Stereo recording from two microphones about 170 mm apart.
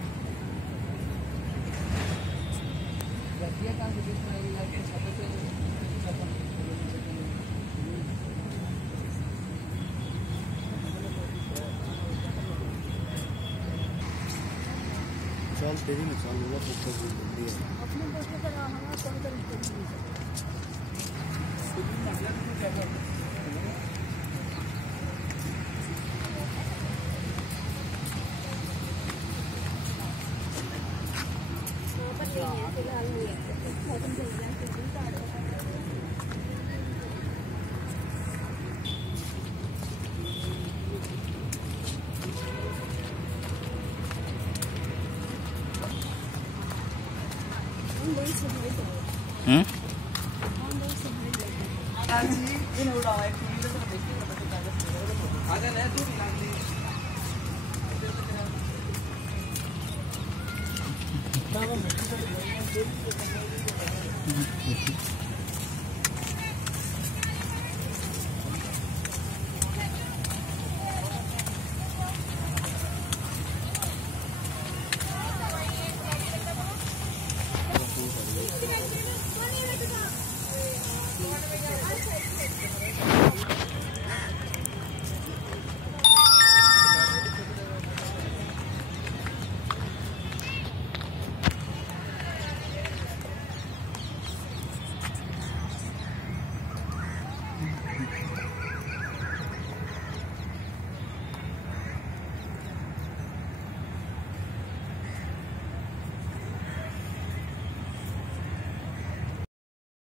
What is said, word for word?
चल तेरी में चल लूँगा तो तो जल्दी है अपने बच्चे का नाम है कौन सा रिश्ते में सुबह मजा तो क्या कर पर ये है फिलहाल नहीं है बहुत जल्दी है फिर स्टार्ट हम्म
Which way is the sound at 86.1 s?
45° left (ahead or behind).